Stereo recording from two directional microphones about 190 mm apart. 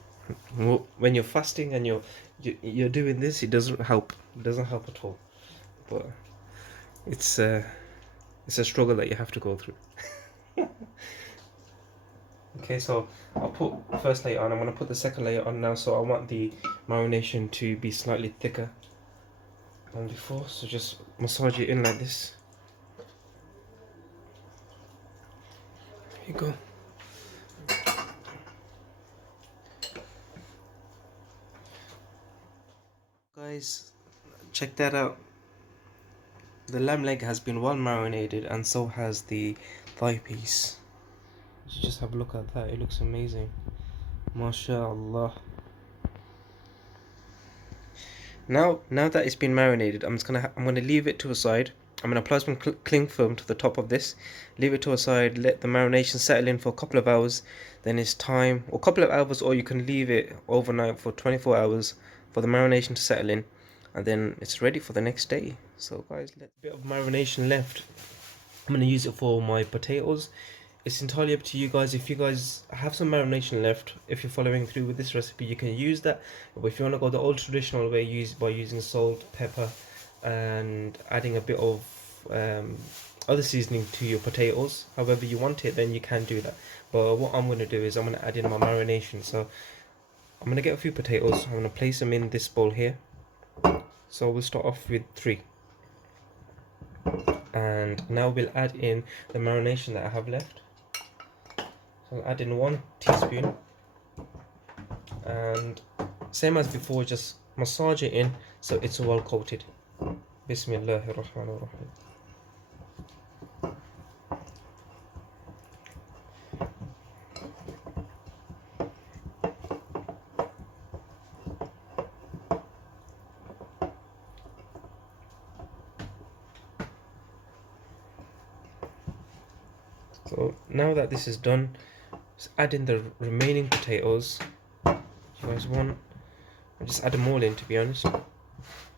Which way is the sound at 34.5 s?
5° left (ahead or behind).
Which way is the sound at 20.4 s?
35° right (ahead or behind).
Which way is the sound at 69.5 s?
40° right (ahead or behind).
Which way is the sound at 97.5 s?
50° right (ahead or behind).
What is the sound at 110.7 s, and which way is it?
Speech, 35° right (ahead or behind).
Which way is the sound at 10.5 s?
45° right (ahead or behind).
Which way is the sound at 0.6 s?
55° right (ahead or behind).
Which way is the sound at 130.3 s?
50° right (ahead or behind).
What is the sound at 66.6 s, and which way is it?
Speech, 40° right (ahead or behind).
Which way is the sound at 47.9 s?
Centre (ahead or behind).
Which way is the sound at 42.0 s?
20° right (ahead or behind).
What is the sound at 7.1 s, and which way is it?
Speech, 55° right (ahead or behind).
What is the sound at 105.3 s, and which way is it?
Speech, 35° right (ahead or behind).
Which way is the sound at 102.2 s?
35° right (ahead or behind).